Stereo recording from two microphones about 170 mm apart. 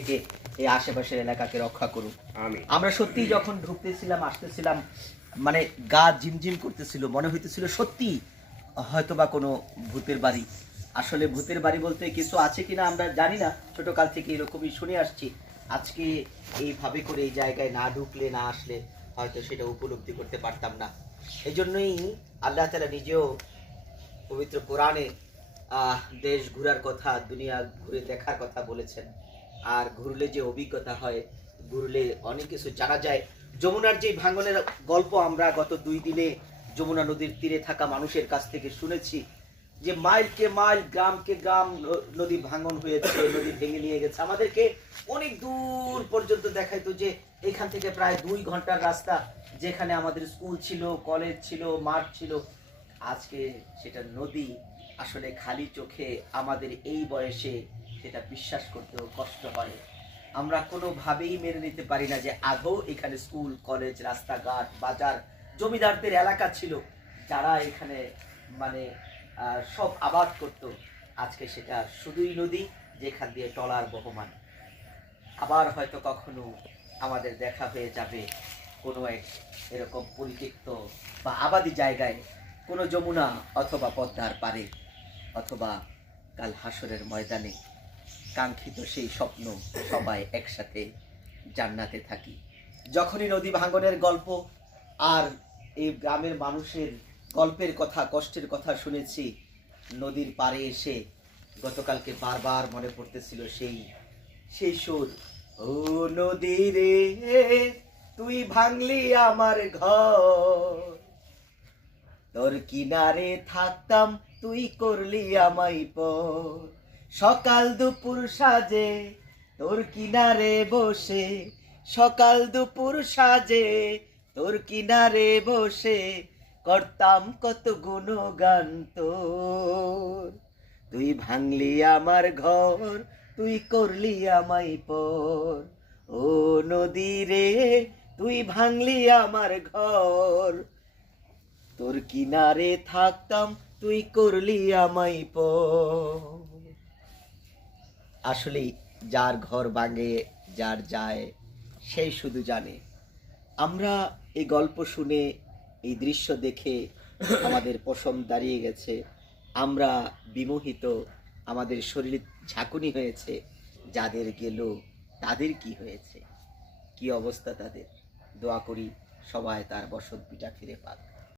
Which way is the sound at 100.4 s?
20° left (ahead or behind).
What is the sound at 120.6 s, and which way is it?
Speech, 25° left (ahead or behind).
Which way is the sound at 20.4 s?
35° left (ahead or behind).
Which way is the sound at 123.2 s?
55° left (ahead or behind).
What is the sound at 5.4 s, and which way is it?
A man's voice, centre (ahead or behind).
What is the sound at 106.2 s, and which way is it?
A man's voice, 20° left (ahead or behind).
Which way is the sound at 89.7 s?
15° left (ahead or behind).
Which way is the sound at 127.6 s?
65° left (ahead or behind).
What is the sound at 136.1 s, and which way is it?
Music, 15° left (ahead or behind).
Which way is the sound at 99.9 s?
Centre (ahead or behind).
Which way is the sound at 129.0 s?
65° left (ahead or behind).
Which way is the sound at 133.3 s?
20° left (ahead or behind).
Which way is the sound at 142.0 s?
20° left (ahead or behind).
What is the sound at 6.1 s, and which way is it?
A man's voice, 15° right (ahead or behind).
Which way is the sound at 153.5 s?
20° left (ahead or behind).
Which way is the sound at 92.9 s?
20° left (ahead or behind).